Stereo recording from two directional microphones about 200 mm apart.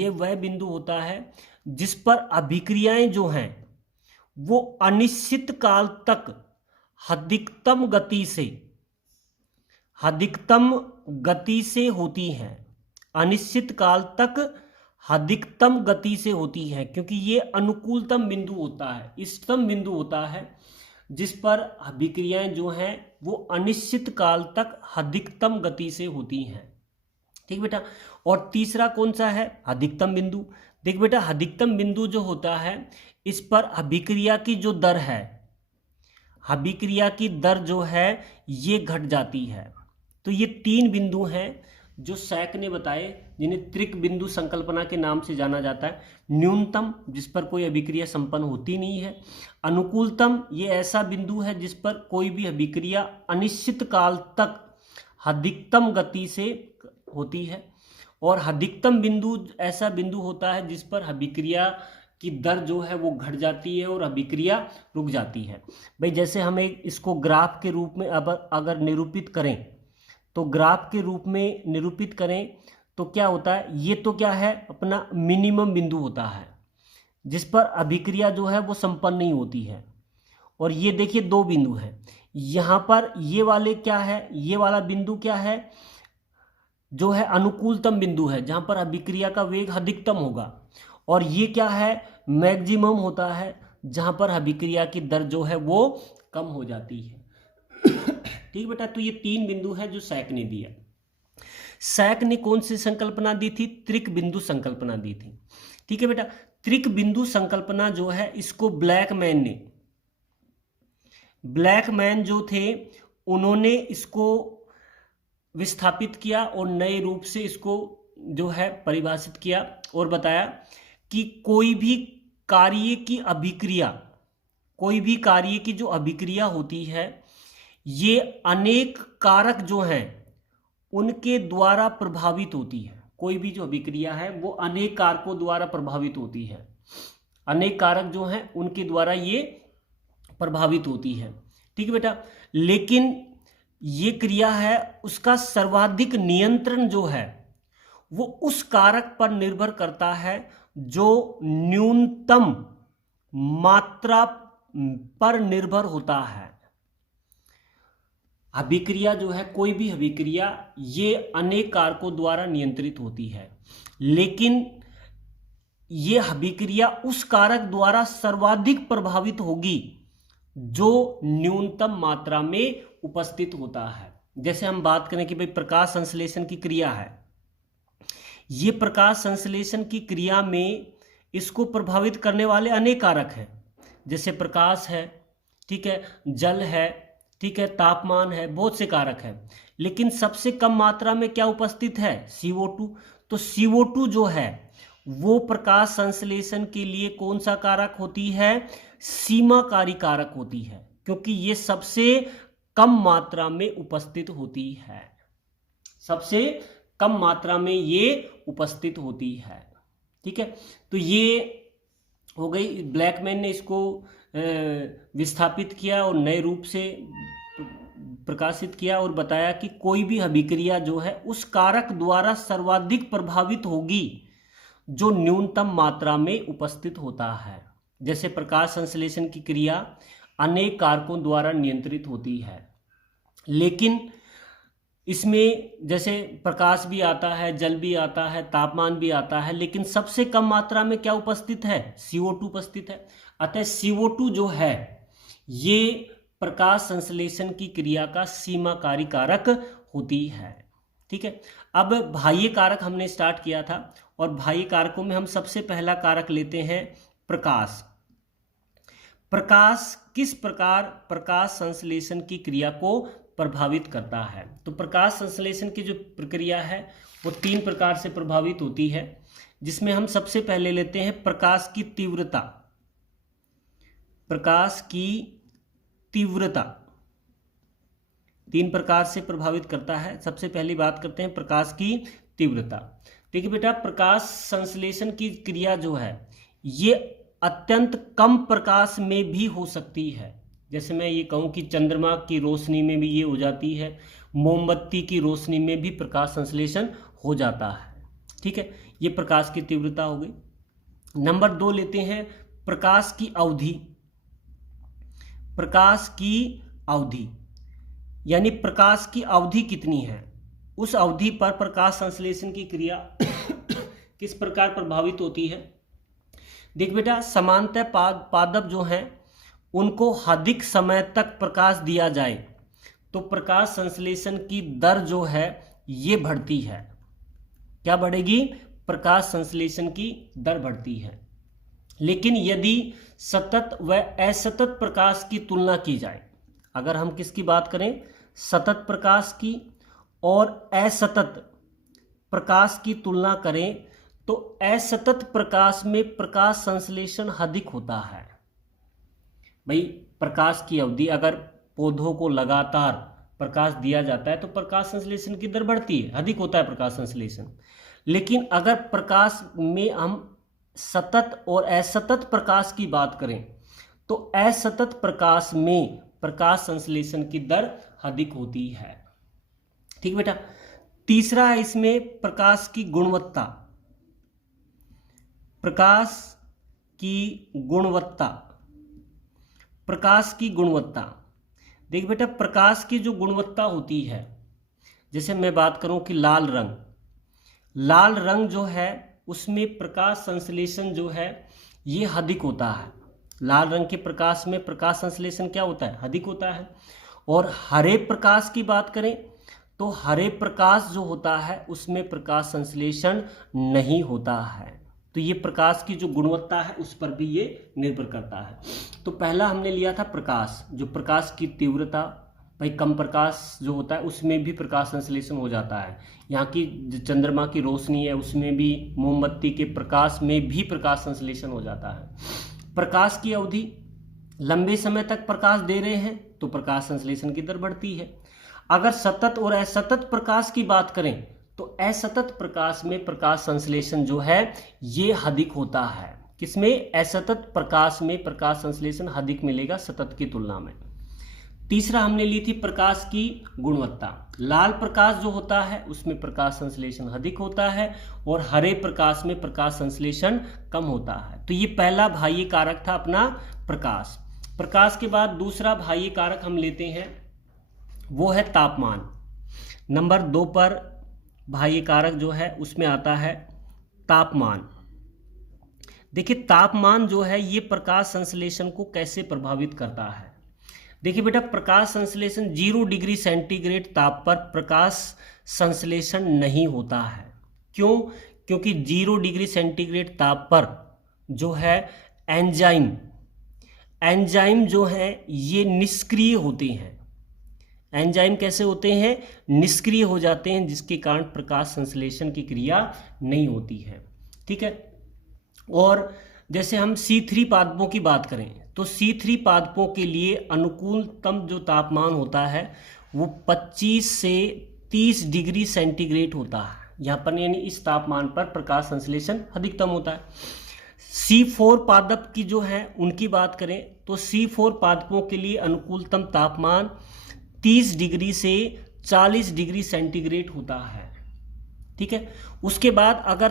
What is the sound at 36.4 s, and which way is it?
Speech, 30° right (ahead or behind).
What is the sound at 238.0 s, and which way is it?
Speech, 30° right (ahead or behind).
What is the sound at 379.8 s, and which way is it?
Speech, 30° right (ahead or behind).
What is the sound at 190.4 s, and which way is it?
Speech, 30° right (ahead or behind).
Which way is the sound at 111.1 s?
35° right (ahead or behind).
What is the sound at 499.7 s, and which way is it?
Speech, 40° right (ahead or behind).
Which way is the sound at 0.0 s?
35° right (ahead or behind).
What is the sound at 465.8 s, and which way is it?
Speech, 50° right (ahead or behind).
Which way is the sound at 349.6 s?
25° right (ahead or behind).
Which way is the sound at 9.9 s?
30° right (ahead or behind).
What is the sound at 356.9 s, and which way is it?
Speech, 30° right (ahead or behind).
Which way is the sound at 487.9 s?
35° right (ahead or behind).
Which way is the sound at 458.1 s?
35° right (ahead or behind).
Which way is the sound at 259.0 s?
35° right (ahead or behind).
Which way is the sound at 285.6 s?
35° right (ahead or behind).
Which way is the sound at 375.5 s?
30° right (ahead or behind).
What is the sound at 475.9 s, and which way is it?
Speech, 40° right (ahead or behind).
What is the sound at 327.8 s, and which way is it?
A man's voice, 25° right (ahead or behind).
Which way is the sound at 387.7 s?
25° right (ahead or behind).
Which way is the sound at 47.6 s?
25° right (ahead or behind).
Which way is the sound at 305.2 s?
30° right (ahead or behind).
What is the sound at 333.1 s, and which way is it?
A man's voice, 35° right (ahead or behind).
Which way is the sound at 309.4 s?
30° right (ahead or behind).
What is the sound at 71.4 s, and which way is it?
A man's voice, 20° right (ahead or behind).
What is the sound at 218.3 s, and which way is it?
Speech, 25° right (ahead or behind).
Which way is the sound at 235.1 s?
25° right (ahead or behind).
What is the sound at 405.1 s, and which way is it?
Speech, 25° right (ahead or behind).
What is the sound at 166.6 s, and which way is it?
Speech, 30° right (ahead or behind).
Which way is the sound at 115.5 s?
35° right (ahead or behind).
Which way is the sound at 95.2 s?
30° right (ahead or behind).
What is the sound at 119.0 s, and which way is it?
A man's voice, 35° right (ahead or behind).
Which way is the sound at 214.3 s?
25° right (ahead or behind).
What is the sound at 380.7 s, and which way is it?
Speech, 30° right (ahead or behind).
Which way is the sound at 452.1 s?
25° right (ahead or behind).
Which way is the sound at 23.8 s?
25° right (ahead or behind).